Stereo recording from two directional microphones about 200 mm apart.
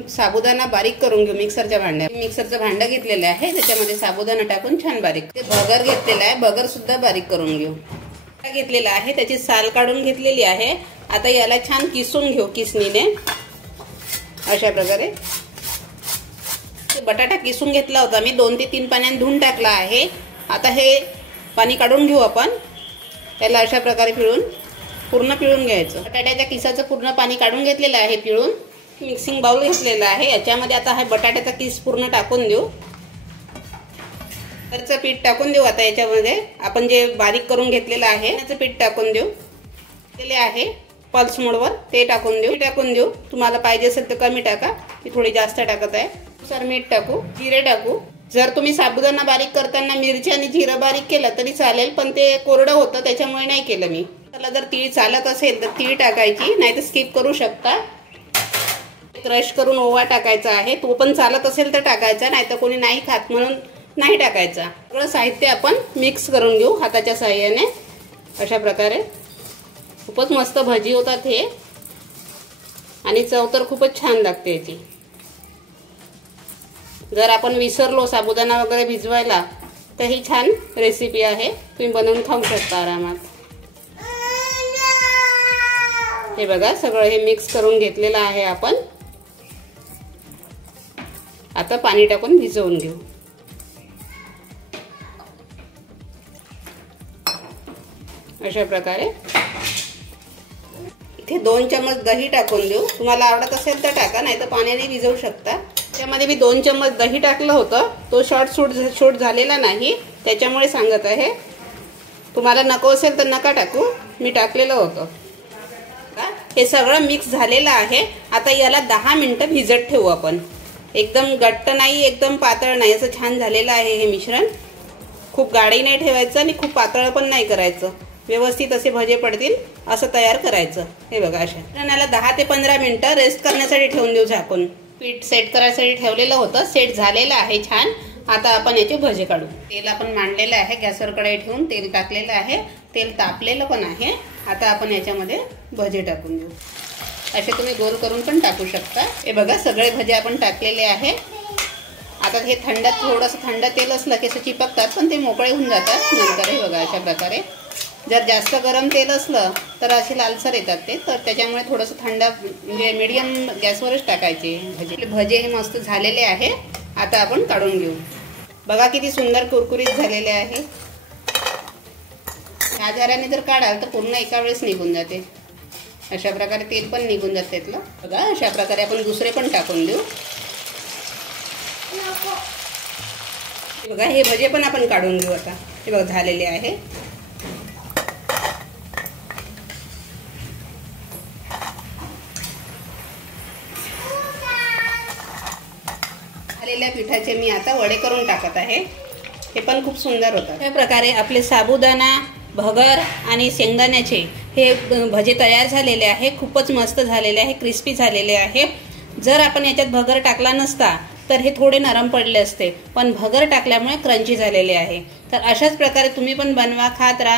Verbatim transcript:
साबुदाणा बारीक करून घेऊ मिक्सरच्या भांड्यात। मिक्सरचं भांडं घेतलेलं आहे, त्याच्यामध्ये साबुदाणा टाकून छान बारीक, ते भगर घेतलेला आहे, भगर सुद्धा बारीक करून घेऊ। घेतलेला आहे, त्याची साल काढून घेतलेली आहे। आता याला छान किसून घेऊ किसणीने अशा प्रकारे। बटाटा किसून घेतला होता मी, दोन ते तीन पाण्याने धुवून टाकला आहे। आता हे पाणी काढून घेऊ आपण, त्याला अशा प्रकारे पिळून पूर्ण पिळून घ्यायचं। बटाट्याच्या किसाचं पूर्ण पाणी काढून घेतलेलं आहे पिळून। मिक्सिंग बाउल घेतलेला आहे, याच्यामध्ये आता हा बटाट्याचा किस पूर्ण टाकून देऊ। त्याचं पीठ टाकून देऊ। आता याच्यामध्ये आपण जे बारीक करून घेतलेलं आहे त्याचं पीठ टाकून देऊ। केले आहे पल्स मोडवर, ते टाकून देऊ टाकून देऊ तुम्हाला पाहिजे असेल तर कमी टाका, मी थोडी जास्त टाकत आहे। सर मीठ टाकू, जिरे टाकू। जर तुम्ही साबुदाणा बारीक करताना मिरची आणि जिरं बारीक केलं तरी चालेल, पण ते कोरडं होतं त्याच्यामुळे नाही केलं मी। त्याला जर तीळ चालत असेल तर तीळ टाकायची, नाही तर स्किप करू शकता। क्रश करून ओवा टाकायचा आहे, तो पण चालत असेल तर टाकायचा, नाही तर कोणी नाही खात म्हणून नाही टाकायचा। सगळं साहित्य आपण मिक्स करून घेऊ हाताच्या साहाय्याने अशा प्रकारे। खूपच मस्त भजी होतात हे, आणि चव तर खूपच छान लागते याची। जर आपण विसरलो साबुदाणा वगैरे भिजवायला तर ही छान रेसिपी आहे, तुम्ही बनवून खाऊ शकता आरामात। हे बघा सगळं हे मिक्स करून घेतलेलं आहे आपण। आता पाणी टाकून भिजवून घेऊ। अशा प्रकारे इथे दोन चम्मच दही टाकून देऊ, तुम्हाला आवडत असेल तर टाका, नाही तर पाण्याने भिजवू शकता। त्यामध्ये मी दोन चम्मच दही टाकलं होतं, तो शॉर्ट शूट शूट झालेला नाही त्याच्यामुळे सांगत आहे। तुम्हाला नको असेल तर नका टाकू, मी टाकलेलं होतं। हे सगळं मिक्स झालेलं आहे। आता याला दहा मिनिटं भिजत ठेवू आपण। एकदम घट्ट नाही, एकदम पातळ नाही, असं छान झालेलं आहे हे मिश्रण। खूप गाढही नाही ठेवायचं आणि खूप पातळ पण नाही करायचं, व्यवस्थित असे भजे पडतील असं तयार करायचं। हे बघा अशा याला दहा ते पंधरा मिनिटं रेस्ट करण्यासाठी ठेवून देऊ झाकून। पीठ सेट करायसाठी ठेवलेलं होतं, सेट झालेलं आहे छान। आता आपण याचे भजे काढू। तेल आपण मांडलेलं आहे, गॅसवर कढई ठेवून तेल टाकलेलं आहे, तेल तापलेलं पण आहे। आता आपण याच्यामध्ये भजे टाकून देऊ। असे तुम्ही गोल करून पण टाकू शकता। हे बघा सगळे भजे आपण टाकलेले आहे। आता हे थंड थोडंसं थंड तेल असलं की असं चिपकतात, पण ते मोकळे होऊन जातात नंतर। हे बघा अशा प्रकारे। जर जास्त गरम तेल असलं तर असे लालसर येतात ते, तर त्याच्यामुळे थोडंसं थंड म्हणजे मीडियम गॅसवरच टाकायचे भजे। भजे हे मस्त झालेले आहे, आता आपण काढून घेऊ। बघा किती सुंदर कुरकुरीत झालेले आहे। ह्या झाऱ्याने जर काढाल तर पूर्ण एका वेळेस निघून जाते। अशा प्रकारे तेल पण निघून जाते त्यातलं। बघा अशा प्रकारे आपण दुसरे पण टाकून देऊ। बघा हे भजे पण आपण काढून घेऊ आता। हे बघा झालेले आहे। झालेल्या पिठाचे मी आता वडे करून टाकत आहे, हे पण खूप सुंदर होतात। अशा प्रकारे आपले साबुदाणा, भगर आणि शेंगदाण्याचे हे भजे तयार झालेले आहे। खूपच मस्त झालेले आहे, क्रिस्पी झालेले आहे। जर आपण याच्यात भगर टाकला नसता तर हे थोडे नरम पडले असते, पण भगर टाकल्यामुळे क्रंची झालेले आहे। तर अशाच प्रकारे तुम्ही पण बनवा, खात राहा।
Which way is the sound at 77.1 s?
25° right (ahead or behind).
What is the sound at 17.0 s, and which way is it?
Speech, 35° right (ahead or behind).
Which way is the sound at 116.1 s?
25° right (ahead or behind).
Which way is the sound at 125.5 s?
30° right (ahead or behind).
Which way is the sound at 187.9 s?
5° right (ahead or behind).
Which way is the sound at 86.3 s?
25° right (ahead or behind).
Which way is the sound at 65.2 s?
35° right (ahead or behind).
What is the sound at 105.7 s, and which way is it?
Speech, 25° right (ahead or behind).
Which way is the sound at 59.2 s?
30° right (ahead or behind).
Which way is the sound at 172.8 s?
45° right (ahead or behind).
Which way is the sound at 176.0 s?
40° right (ahead or behind).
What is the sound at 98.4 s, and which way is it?
Speech, 30° right (ahead or behind).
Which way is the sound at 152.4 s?
40° right (ahead or behind).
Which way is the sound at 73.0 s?
25° right (ahead or behind).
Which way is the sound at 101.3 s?
35° right (ahead or behind).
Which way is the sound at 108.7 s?
25° right (ahead or behind).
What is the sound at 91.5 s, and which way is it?
Speech, 30° right (ahead or behind).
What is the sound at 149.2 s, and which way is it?
A woman's voice, 40° right (ahead or behind).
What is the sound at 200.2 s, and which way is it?
A woman's voice, 40° right (ahead or behind).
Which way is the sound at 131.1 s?
30° right (ahead or behind).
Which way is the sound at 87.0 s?
25° right (ahead or behind).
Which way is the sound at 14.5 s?
25° right (ahead or behind).